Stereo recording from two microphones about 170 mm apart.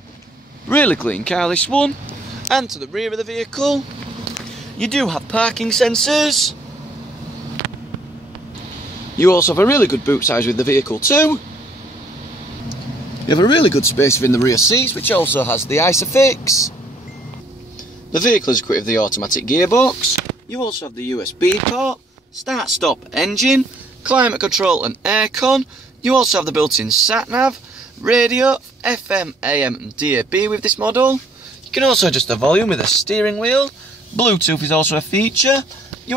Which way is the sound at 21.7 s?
Centre (ahead or behind).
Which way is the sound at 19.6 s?
20° left (ahead or behind).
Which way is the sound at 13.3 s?
30° left (ahead or behind).